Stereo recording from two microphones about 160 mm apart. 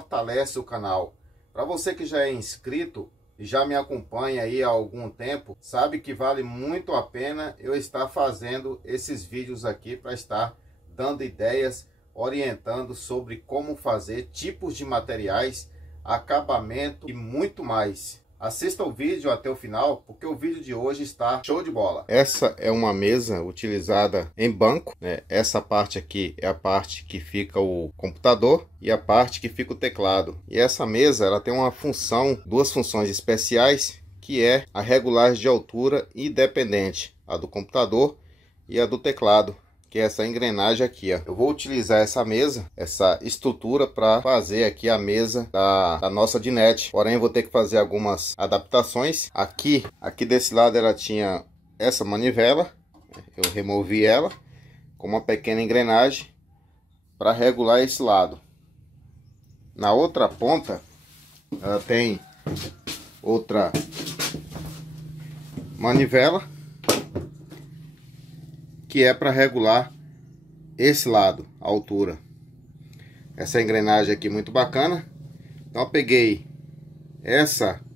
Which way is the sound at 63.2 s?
10° right (ahead or behind).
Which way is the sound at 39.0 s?
Centre (ahead or behind).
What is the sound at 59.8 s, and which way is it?
Speech, 10° right (ahead or behind).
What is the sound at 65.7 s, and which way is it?
Speech, 10° right (ahead or behind).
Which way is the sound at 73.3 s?
5° right (ahead or behind).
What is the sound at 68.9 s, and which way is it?
Speech, 15° right (ahead or behind).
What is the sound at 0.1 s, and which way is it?
Speech, centre (ahead or behind).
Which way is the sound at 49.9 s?
5° right (ahead or behind).